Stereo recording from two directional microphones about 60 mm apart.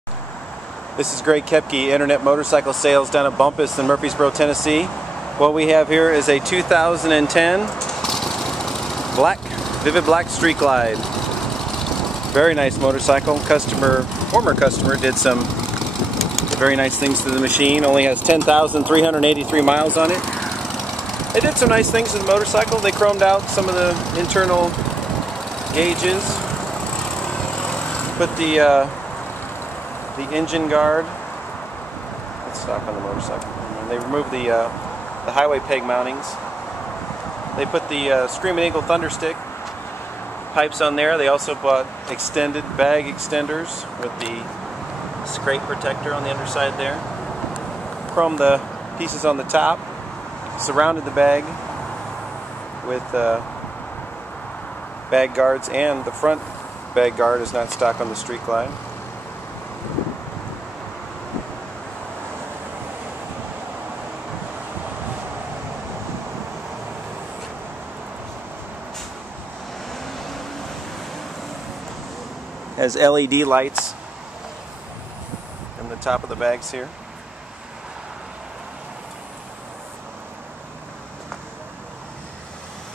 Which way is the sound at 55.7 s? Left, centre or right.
Centre.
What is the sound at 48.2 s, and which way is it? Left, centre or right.
Speech, right.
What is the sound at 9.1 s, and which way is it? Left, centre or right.
Speech, centre.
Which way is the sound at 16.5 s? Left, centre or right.
Centre.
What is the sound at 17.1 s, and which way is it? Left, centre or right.
Speech, right.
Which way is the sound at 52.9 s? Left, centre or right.
Right.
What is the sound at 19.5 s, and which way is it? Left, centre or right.
Speech, right.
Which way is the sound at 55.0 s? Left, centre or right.
Centre.